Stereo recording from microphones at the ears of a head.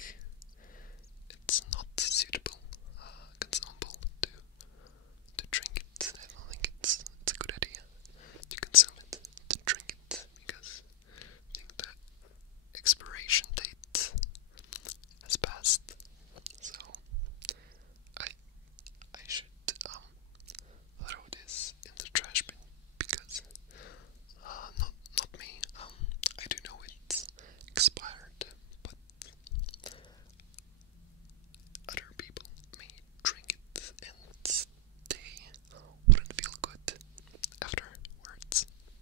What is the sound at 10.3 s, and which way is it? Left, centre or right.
Whispering, left.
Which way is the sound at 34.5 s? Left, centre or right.
Right.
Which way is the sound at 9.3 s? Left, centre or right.
Right.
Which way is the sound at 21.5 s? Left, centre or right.
Left.